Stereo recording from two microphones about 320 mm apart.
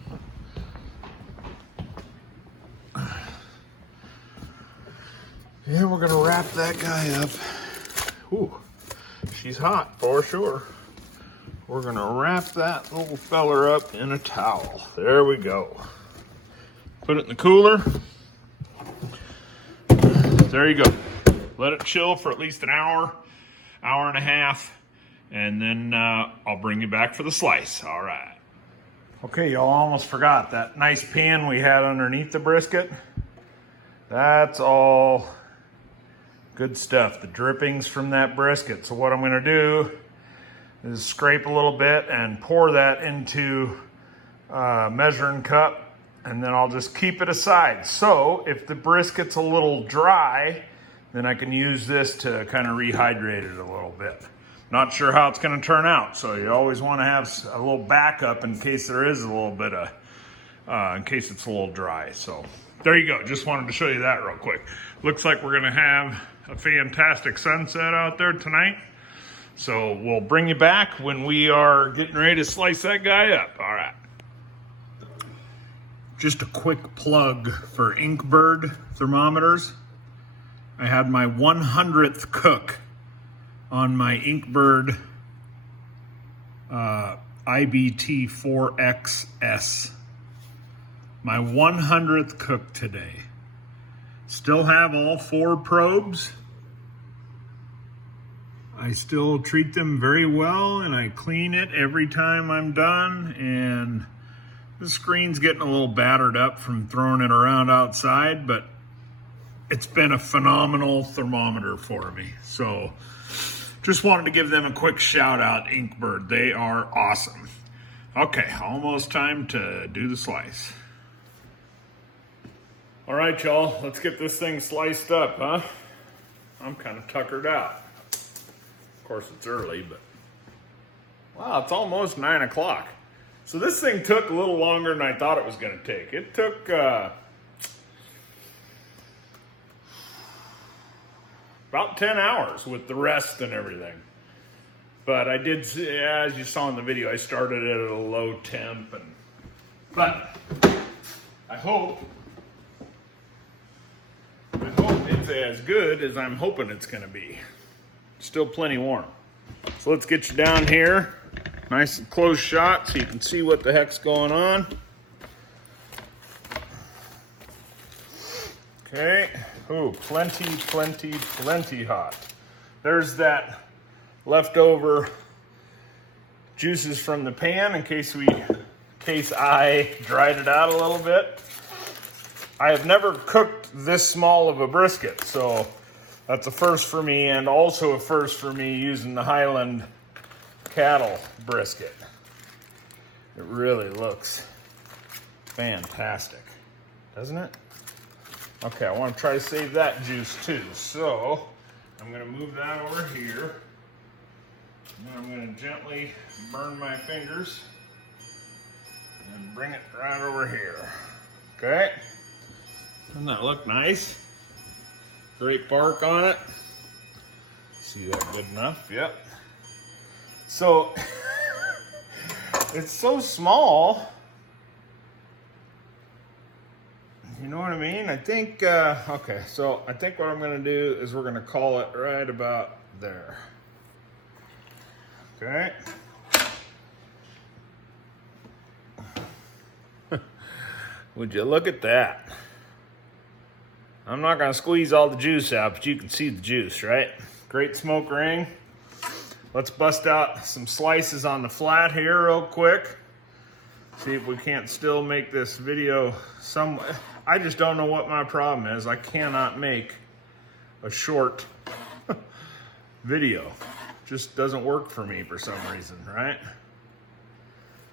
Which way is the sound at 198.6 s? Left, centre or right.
Centre.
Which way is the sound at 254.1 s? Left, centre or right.
Centre.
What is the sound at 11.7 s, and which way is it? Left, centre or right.
Speech, centre.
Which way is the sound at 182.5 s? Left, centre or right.
Centre.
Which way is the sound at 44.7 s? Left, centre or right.
Centre.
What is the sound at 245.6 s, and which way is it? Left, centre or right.
A man's voice, centre.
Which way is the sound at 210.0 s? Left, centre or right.
Centre.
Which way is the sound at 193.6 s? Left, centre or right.
Centre.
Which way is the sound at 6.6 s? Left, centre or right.
Centre.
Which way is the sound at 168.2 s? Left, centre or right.
Centre.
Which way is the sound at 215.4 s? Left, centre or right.
Centre.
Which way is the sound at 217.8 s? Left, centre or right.
Centre.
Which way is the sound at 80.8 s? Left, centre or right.
Centre.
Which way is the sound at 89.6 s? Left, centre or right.
Centre.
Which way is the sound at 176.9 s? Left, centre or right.
Centre.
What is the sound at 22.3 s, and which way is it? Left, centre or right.
Speech, centre.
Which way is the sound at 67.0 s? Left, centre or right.
Centre.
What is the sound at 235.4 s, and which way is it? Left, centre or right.
Speech, centre.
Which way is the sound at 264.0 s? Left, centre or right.
Centre.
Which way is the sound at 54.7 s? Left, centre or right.
Centre.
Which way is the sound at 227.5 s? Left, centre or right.
Centre.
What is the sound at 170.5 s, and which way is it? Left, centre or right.
Speech, centre.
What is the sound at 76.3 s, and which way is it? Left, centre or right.
Speech, centre.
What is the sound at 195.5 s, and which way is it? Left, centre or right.
Speech, centre.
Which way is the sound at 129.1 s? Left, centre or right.
Centre.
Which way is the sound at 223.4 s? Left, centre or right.
Centre.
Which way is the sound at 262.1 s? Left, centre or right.
Centre.